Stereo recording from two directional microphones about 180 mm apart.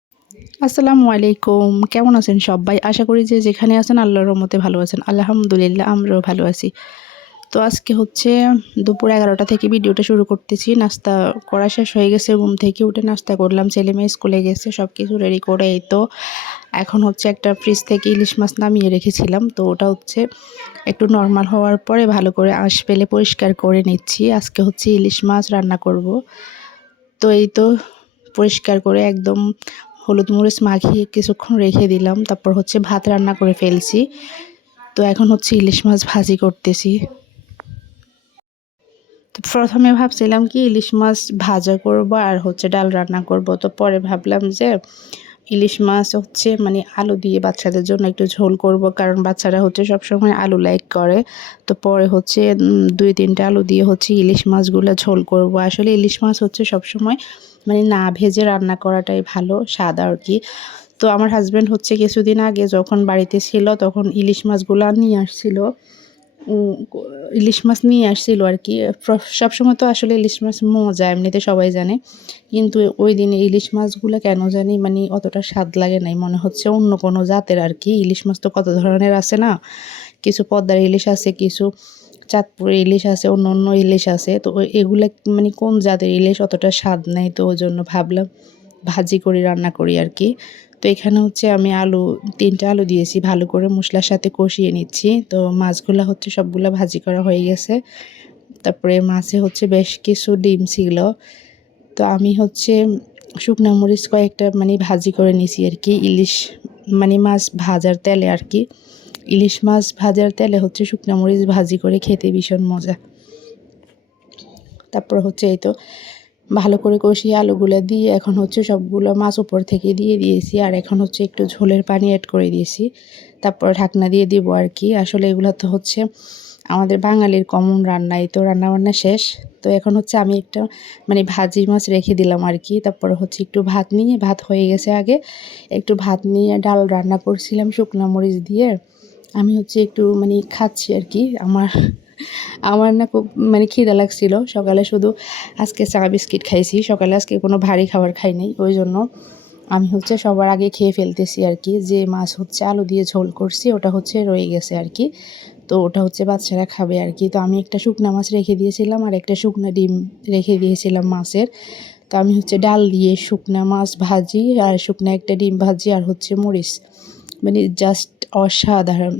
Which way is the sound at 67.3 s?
40° left (ahead or behind).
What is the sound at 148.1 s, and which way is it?
A woman's voice, 30° left (ahead or behind).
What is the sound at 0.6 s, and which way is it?
Speech, 50° left (ahead or behind).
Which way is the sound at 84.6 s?
35° left (ahead or behind).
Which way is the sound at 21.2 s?
45° left (ahead or behind).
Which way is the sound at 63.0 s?
35° left (ahead or behind).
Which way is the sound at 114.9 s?
35° left (ahead or behind).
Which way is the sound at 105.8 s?
35° left (ahead or behind).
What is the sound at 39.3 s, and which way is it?
Speech, 50° left (ahead or behind).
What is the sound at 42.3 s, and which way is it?
Speech, 35° left (ahead or behind).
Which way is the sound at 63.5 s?
35° left (ahead or behind).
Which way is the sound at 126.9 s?
30° left (ahead or behind).